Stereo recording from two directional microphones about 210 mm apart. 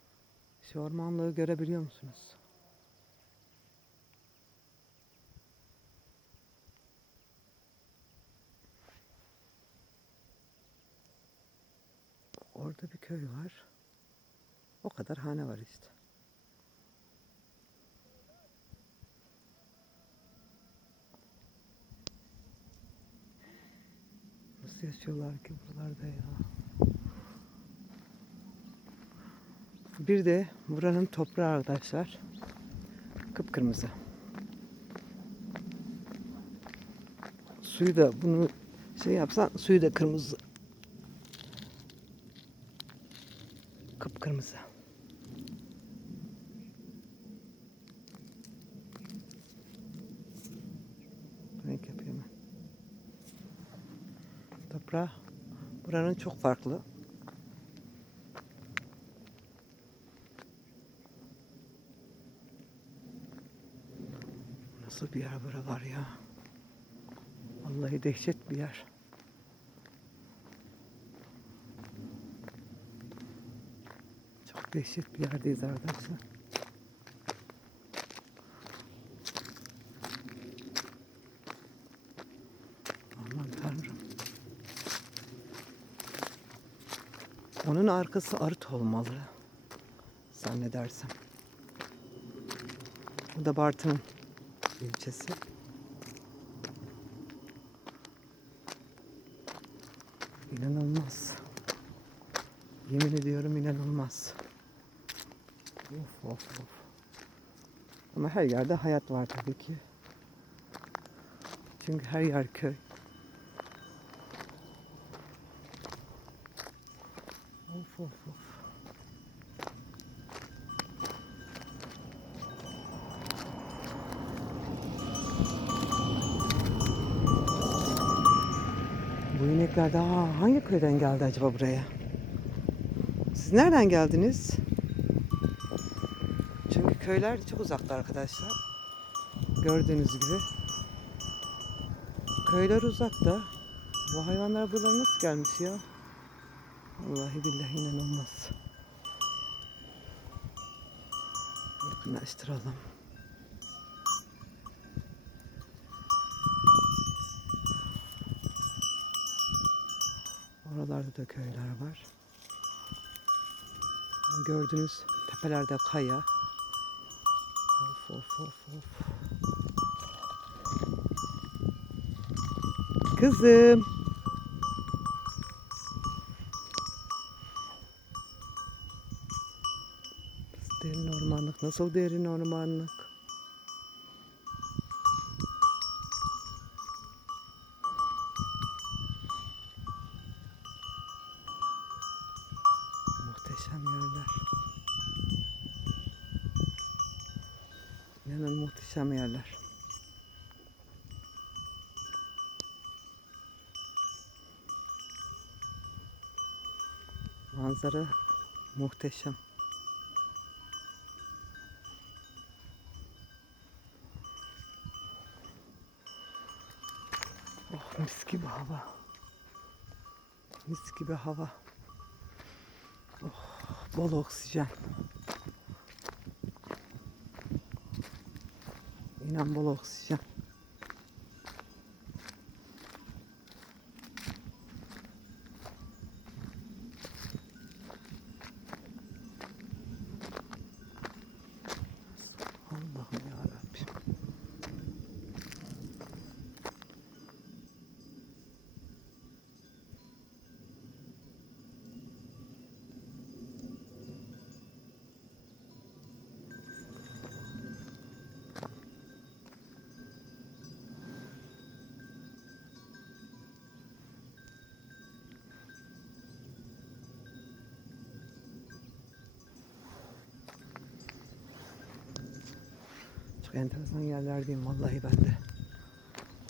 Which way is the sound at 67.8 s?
5° left (ahead or behind).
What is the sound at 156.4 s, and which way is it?
Cowbell, 25° right (ahead or behind).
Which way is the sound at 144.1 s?
Centre (ahead or behind).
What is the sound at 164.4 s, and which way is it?
Speech, 5° right (ahead or behind).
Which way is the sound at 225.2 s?
5° right (ahead or behind).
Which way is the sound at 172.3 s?
Centre (ahead or behind).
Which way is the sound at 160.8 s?
Centre (ahead or behind).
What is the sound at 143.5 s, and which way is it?
Goat, 30° right (ahead or behind).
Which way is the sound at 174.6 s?
5° left (ahead or behind).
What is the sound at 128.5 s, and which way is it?
Wind chime, 35° left (ahead or behind).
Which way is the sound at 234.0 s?
Centre (ahead or behind).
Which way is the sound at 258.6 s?
Centre (ahead or behind).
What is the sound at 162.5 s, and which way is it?
Cowbell, 30° right (ahead or behind).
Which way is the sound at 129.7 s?
10° left (ahead or behind).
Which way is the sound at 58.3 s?
5° right (ahead or behind).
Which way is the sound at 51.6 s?
5° left (ahead or behind).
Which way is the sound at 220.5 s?
Centre (ahead or behind).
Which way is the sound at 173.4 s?
10° left (ahead or behind).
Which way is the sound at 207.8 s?
5° left (ahead or behind).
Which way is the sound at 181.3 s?
Centre (ahead or behind).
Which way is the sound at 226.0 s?
5° right (ahead or behind).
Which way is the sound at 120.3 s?
Centre (ahead or behind).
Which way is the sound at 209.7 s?
35° right (ahead or behind).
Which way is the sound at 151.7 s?
15° right (ahead or behind).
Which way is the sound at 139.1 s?
30° right (ahead or behind).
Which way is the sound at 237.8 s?
Centre (ahead or behind).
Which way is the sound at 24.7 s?
5° left (ahead or behind).